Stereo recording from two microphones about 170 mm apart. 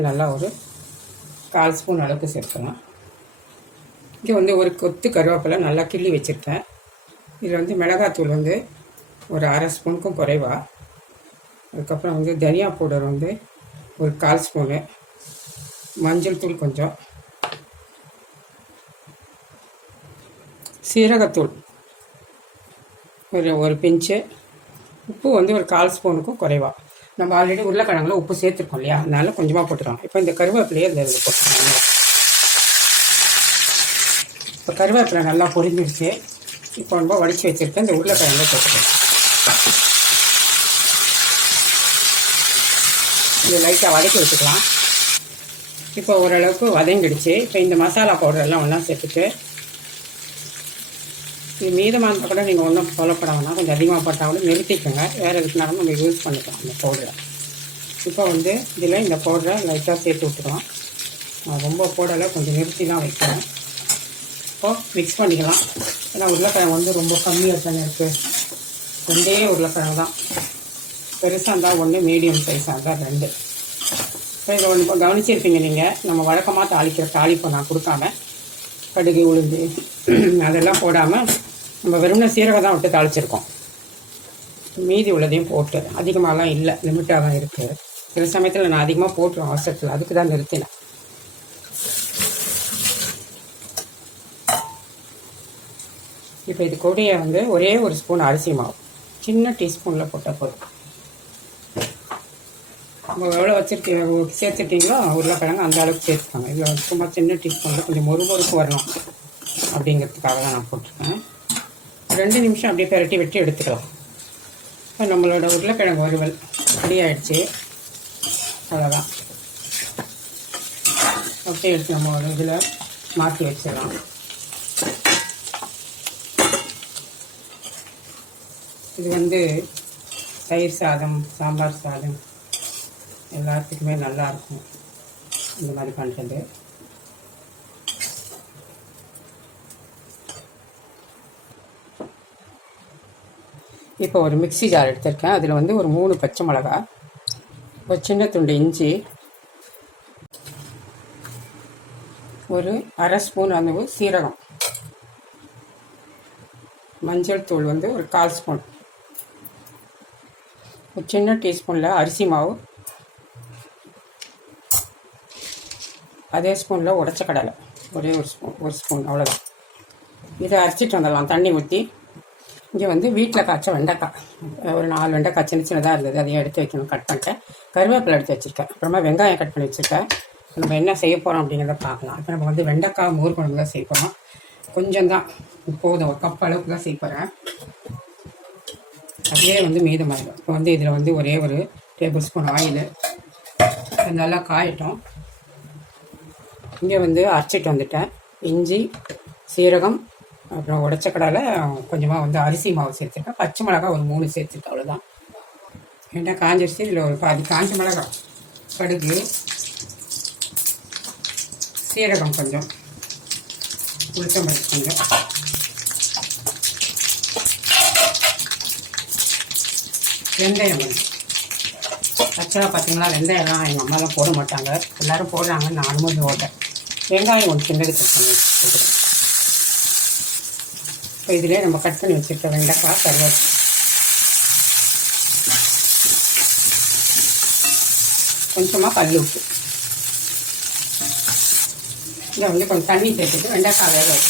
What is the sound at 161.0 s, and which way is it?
Speech, 30° left (ahead or behind).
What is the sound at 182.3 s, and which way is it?
Speech, 20° right (ahead or behind).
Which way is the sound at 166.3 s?
40° left (ahead or behind).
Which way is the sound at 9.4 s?
60° right (ahead or behind).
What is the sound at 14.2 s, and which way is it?
Speech, 60° right (ahead or behind).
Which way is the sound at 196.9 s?
20° left (ahead or behind).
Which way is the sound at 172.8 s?
25° left (ahead or behind).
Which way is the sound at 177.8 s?
35° left (ahead or behind).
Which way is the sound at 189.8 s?
55° right (ahead or behind).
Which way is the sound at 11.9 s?
65° right (ahead or behind).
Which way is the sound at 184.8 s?
40° right (ahead or behind).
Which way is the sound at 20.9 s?
45° right (ahead or behind).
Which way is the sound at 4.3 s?
55° right (ahead or behind).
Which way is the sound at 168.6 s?
40° left (ahead or behind).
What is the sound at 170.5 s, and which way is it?
Speech, 40° left (ahead or behind).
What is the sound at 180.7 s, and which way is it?
Speech, 5° left (ahead or behind).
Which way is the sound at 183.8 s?
65° right (ahead or behind).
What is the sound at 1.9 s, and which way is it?
Speech, 55° right (ahead or behind).